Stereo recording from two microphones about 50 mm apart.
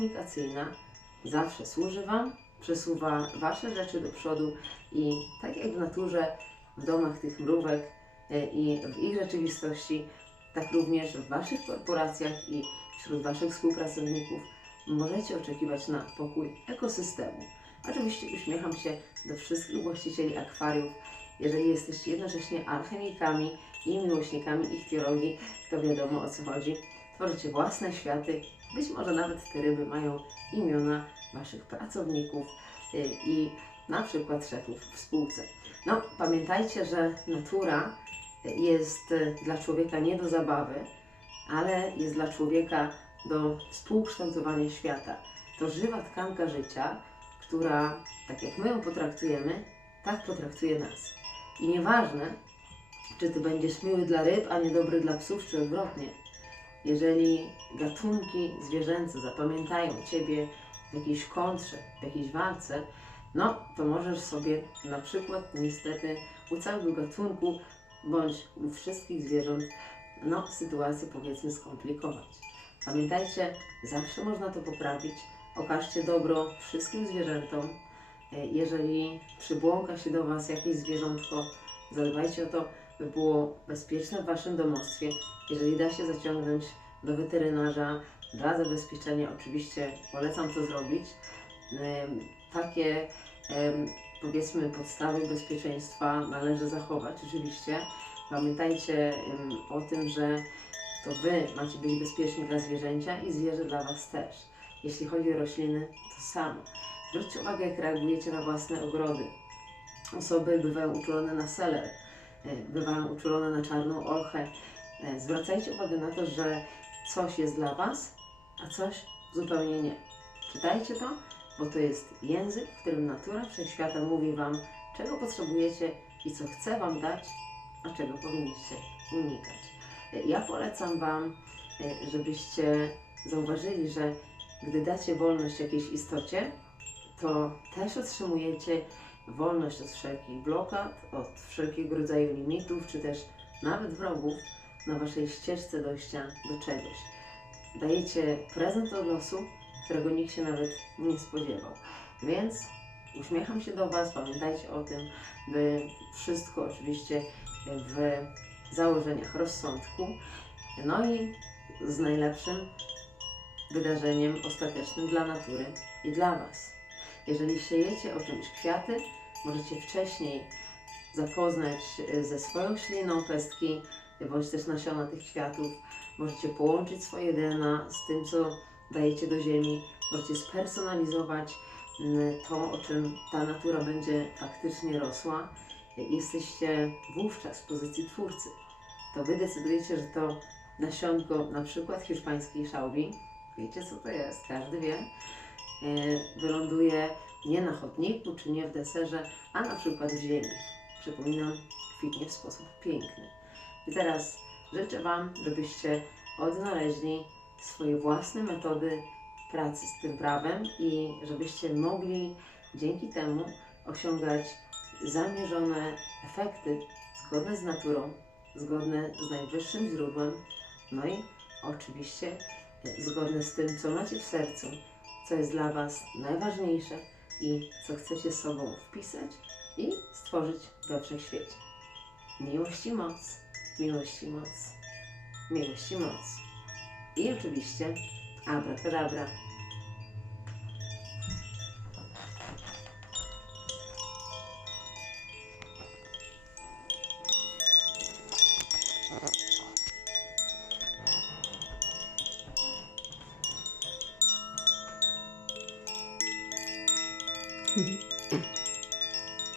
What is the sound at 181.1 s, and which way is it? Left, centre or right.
Speech, centre.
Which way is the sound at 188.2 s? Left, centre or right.
Centre.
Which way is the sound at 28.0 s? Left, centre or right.
Centre.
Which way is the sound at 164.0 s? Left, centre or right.
Right.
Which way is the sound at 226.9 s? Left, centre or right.
Right.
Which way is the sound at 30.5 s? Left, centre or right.
Centre.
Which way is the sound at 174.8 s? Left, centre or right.
Centre.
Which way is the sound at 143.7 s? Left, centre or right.
Right.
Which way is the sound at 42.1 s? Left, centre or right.
Centre.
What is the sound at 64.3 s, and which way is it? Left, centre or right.
Speech, right.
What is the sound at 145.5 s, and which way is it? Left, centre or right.
Speech, centre.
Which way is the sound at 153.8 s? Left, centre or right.
Right.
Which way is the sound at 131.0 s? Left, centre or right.
Centre.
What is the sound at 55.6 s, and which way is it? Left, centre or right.
Speech, centre.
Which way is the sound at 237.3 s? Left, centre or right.
Centre.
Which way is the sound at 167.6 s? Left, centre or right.
Right.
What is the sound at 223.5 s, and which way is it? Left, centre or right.
Speech, centre.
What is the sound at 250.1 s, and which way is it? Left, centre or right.
Wind chime, left.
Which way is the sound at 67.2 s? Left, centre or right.
Right.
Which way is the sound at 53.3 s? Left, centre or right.
Right.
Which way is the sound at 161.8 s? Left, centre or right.
Centre.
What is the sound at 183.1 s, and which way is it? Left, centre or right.
Speech, centre.